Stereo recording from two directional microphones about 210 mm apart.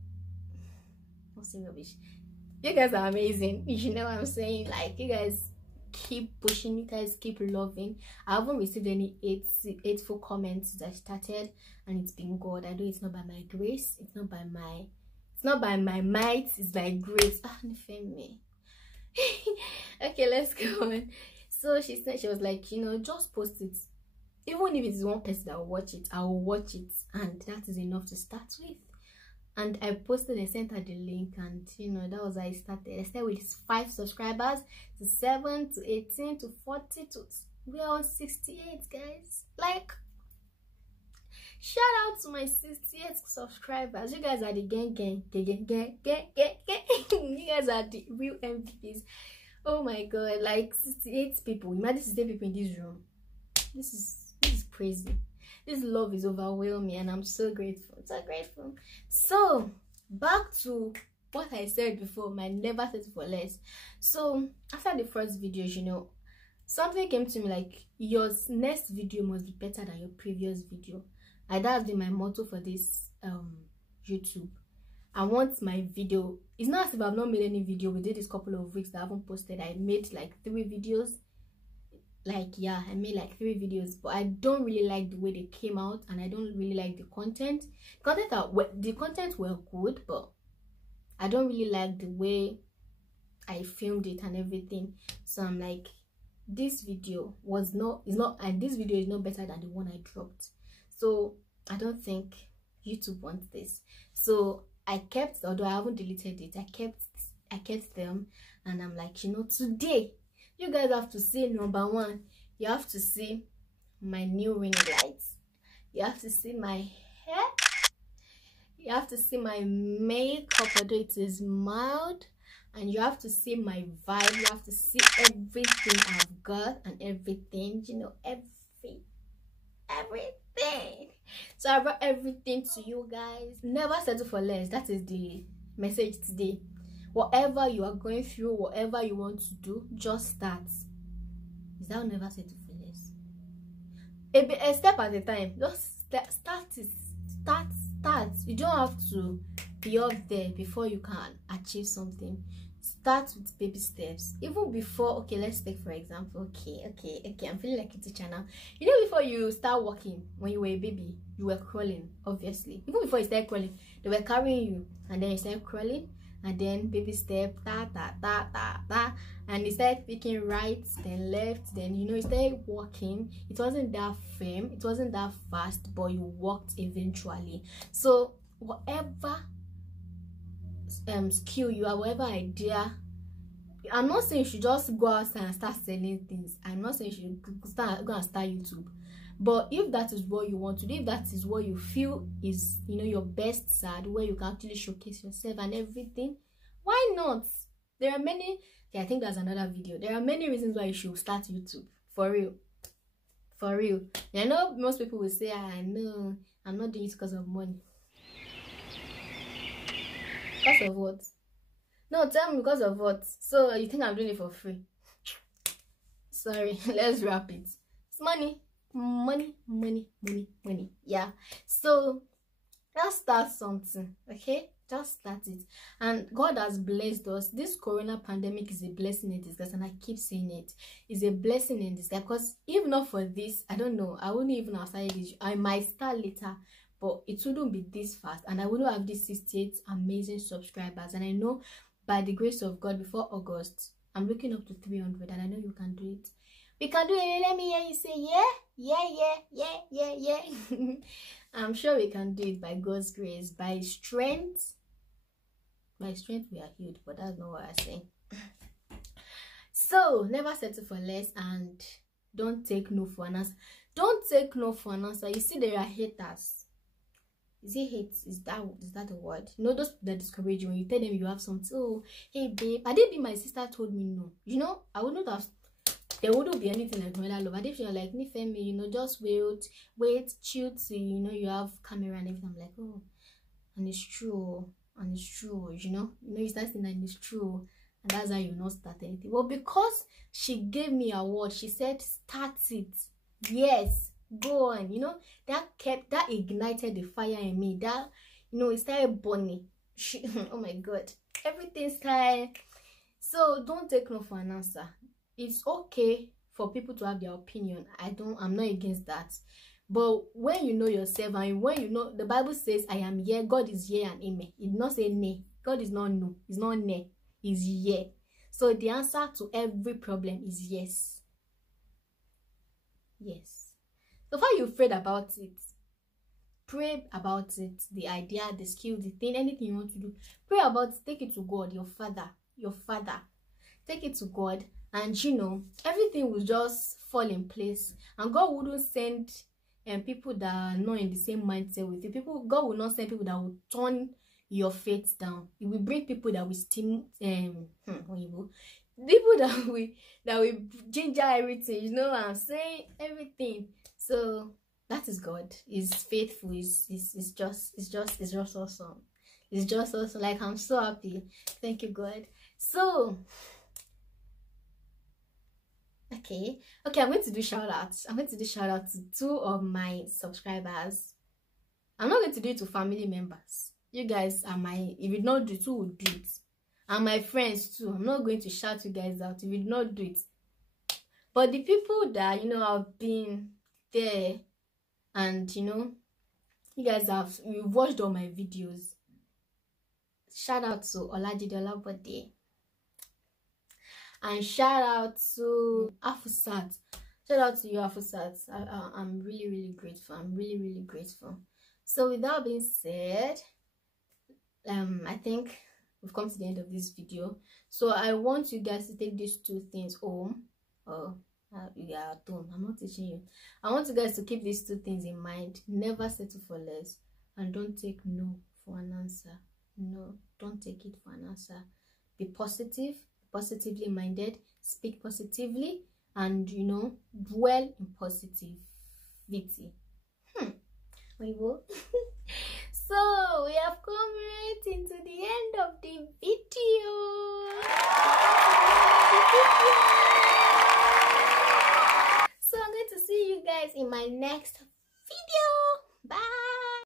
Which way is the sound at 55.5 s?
5° left (ahead or behind).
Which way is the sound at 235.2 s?
Centre (ahead or behind).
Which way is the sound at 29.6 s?
5° left (ahead or behind).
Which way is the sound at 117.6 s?
Centre (ahead or behind).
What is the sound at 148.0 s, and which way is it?
Speech, centre (ahead or behind).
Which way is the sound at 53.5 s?
5° left (ahead or behind).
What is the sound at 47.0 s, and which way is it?
Speech, centre (ahead or behind).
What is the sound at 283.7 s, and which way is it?
A child's voice, centre (ahead or behind).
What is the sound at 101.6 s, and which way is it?
Speech, 5° left (ahead or behind).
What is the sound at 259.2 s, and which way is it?
A woman's voice, centre (ahead or behind).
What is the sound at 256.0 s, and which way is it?
A child's voice, 5° left (ahead or behind).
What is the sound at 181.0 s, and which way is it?
Speech, centre (ahead or behind).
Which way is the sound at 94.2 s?
5° left (ahead or behind).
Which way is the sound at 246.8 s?
5° left (ahead or behind).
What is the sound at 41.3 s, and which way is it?
A woman's voice, 5° left (ahead or behind).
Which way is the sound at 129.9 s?
5° left (ahead or behind).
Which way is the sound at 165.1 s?
Centre (ahead or behind).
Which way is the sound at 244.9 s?
5° left (ahead or behind).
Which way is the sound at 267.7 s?
5° left (ahead or behind).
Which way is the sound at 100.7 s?
5° left (ahead or behind).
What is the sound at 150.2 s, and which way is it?
Speech, centre (ahead or behind).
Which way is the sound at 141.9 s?
Centre (ahead or behind).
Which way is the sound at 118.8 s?
Centre (ahead or behind).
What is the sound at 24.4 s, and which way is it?
A woman's voice, 5° left (ahead or behind).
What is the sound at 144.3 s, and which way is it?
Speech, centre (ahead or behind).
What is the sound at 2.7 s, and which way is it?
A woman's voice, 5° left (ahead or behind).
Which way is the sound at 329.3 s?
Centre (ahead or behind).